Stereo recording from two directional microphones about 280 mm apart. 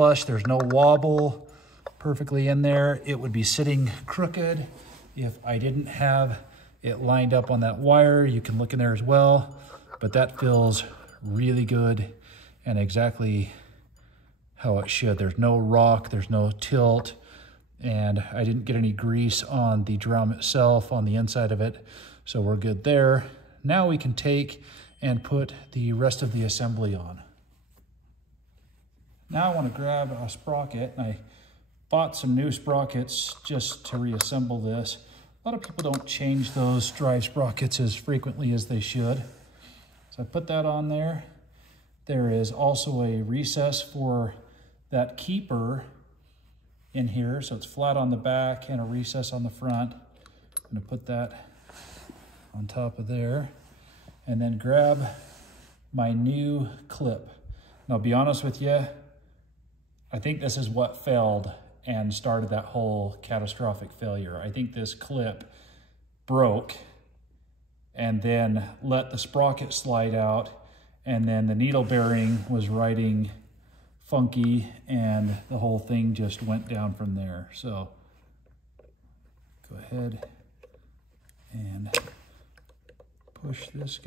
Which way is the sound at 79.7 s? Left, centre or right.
Right.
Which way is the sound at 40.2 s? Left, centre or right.
Right.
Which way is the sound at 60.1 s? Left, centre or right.
Right.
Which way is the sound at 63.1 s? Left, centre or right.
Right.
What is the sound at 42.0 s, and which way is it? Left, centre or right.
Speech, right.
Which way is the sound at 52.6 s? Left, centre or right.
Centre.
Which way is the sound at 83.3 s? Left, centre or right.
Right.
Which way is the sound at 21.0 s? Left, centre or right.
Right.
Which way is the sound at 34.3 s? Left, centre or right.
Right.